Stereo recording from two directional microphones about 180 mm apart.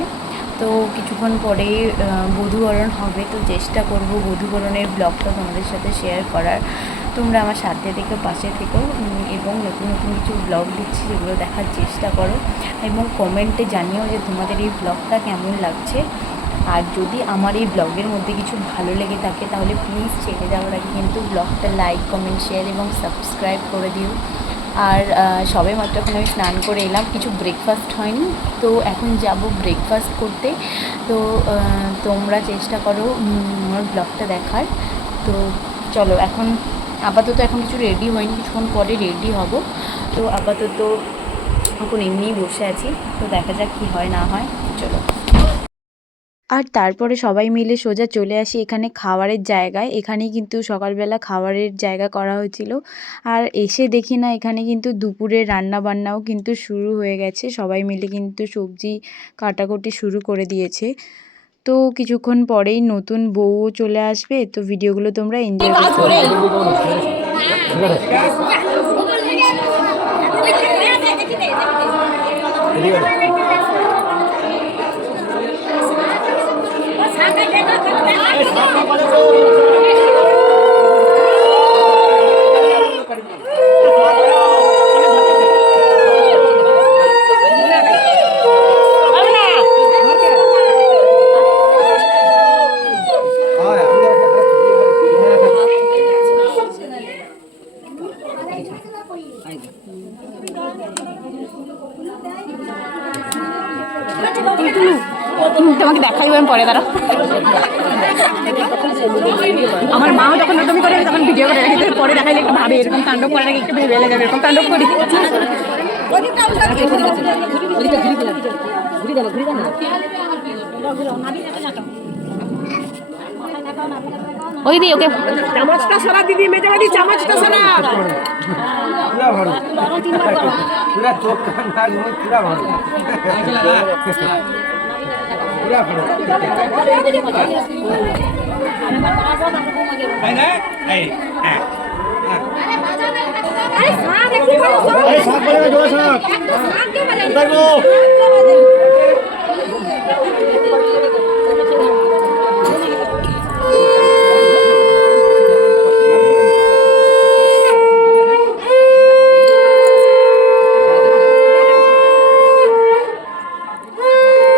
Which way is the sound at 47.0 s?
10° left (ahead or behind).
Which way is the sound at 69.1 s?
50° right (ahead or behind).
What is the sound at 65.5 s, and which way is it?
A woman's voice, 25° left (ahead or behind).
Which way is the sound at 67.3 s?
45° right (ahead or behind).